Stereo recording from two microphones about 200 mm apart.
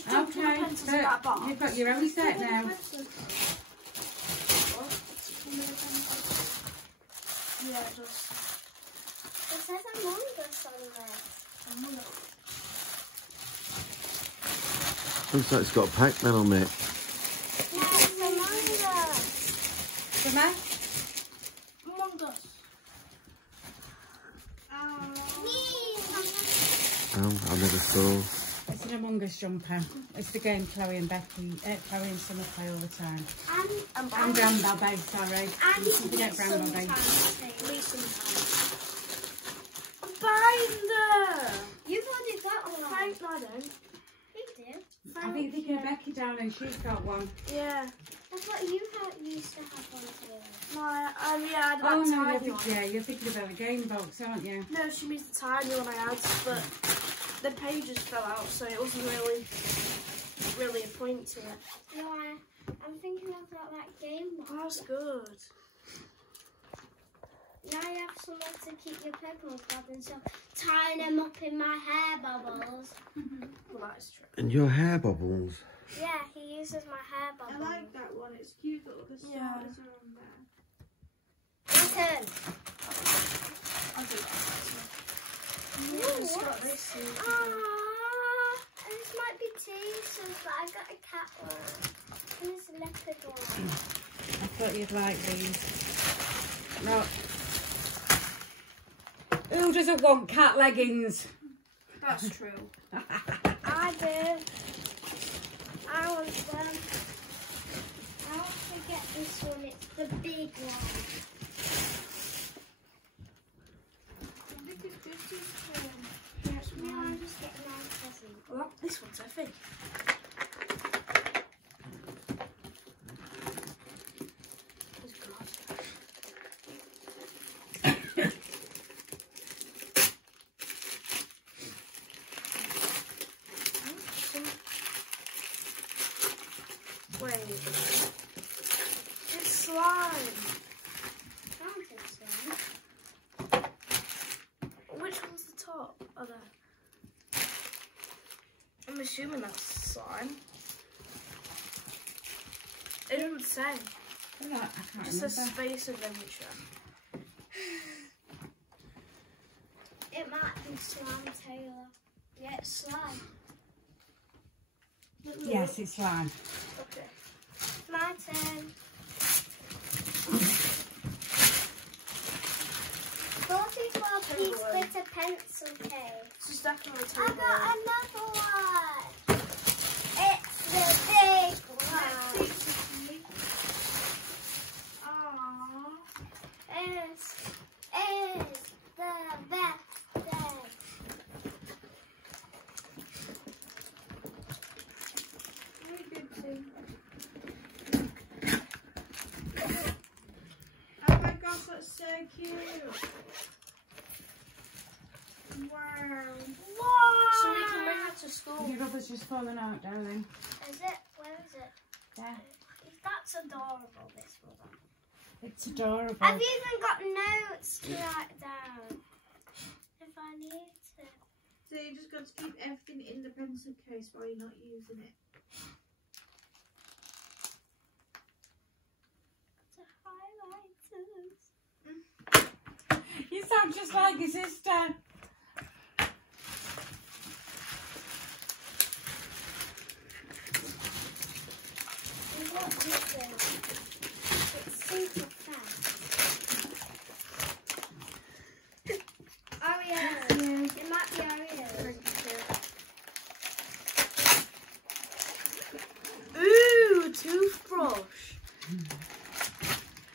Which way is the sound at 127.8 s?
50° right (ahead or behind).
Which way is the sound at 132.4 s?
5° right (ahead or behind).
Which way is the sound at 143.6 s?
Centre (ahead or behind).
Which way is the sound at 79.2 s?
40° left (ahead or behind).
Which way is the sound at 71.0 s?
35° right (ahead or behind).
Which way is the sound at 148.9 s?
5° right (ahead or behind).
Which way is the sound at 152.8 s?
5° right (ahead or behind).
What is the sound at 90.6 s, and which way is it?
Speech, 15° right (ahead or behind).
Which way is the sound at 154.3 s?
50° right (ahead or behind).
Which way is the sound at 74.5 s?
Centre (ahead or behind).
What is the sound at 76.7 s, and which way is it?
Speech, centre (ahead or behind).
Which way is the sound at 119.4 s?
Centre (ahead or behind).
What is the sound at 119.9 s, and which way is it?
Typing, centre (ahead or behind).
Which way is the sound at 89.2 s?
10° right (ahead or behind).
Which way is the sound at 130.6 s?
Centre (ahead or behind).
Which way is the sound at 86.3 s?
Centre (ahead or behind).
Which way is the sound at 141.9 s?
10° right (ahead or behind).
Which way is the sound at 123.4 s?
Centre (ahead or behind).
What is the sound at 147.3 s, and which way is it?
Crumpling, 5° right (ahead or behind).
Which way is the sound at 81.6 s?
5° right (ahead or behind).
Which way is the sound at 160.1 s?
40° right (ahead or behind).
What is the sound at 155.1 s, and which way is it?
Speech, centre (ahead or behind).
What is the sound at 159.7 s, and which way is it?
Dog, 15° right (ahead or behind).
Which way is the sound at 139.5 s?
Centre (ahead or behind).